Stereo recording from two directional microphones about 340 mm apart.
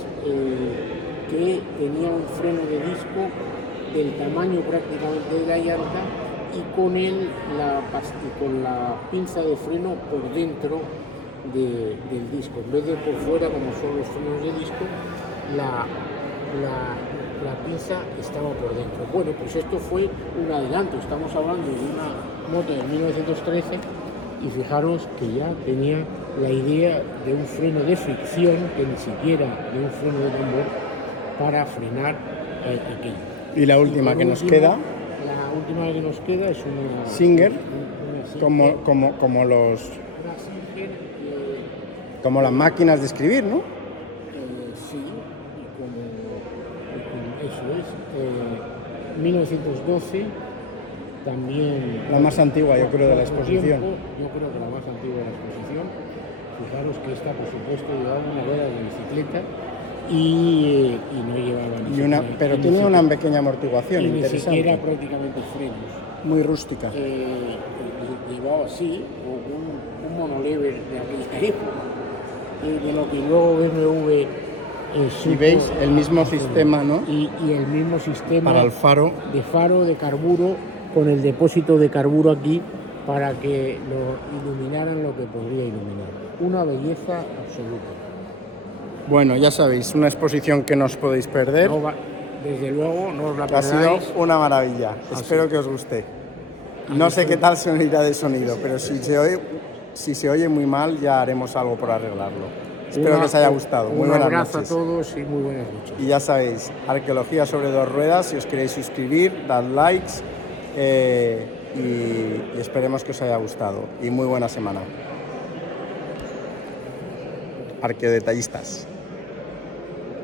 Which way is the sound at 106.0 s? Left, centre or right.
Centre.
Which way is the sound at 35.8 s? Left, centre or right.
Centre.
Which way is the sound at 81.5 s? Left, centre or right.
Centre.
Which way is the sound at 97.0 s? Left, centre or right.
Centre.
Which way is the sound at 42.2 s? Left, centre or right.
Centre.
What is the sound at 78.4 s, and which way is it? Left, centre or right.
Speech, centre.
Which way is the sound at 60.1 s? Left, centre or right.
Left.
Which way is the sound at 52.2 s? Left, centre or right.
Left.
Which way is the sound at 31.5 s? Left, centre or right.
Left.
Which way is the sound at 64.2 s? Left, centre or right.
Left.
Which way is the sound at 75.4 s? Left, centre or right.
Centre.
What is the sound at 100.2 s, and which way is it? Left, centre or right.
Speech, centre.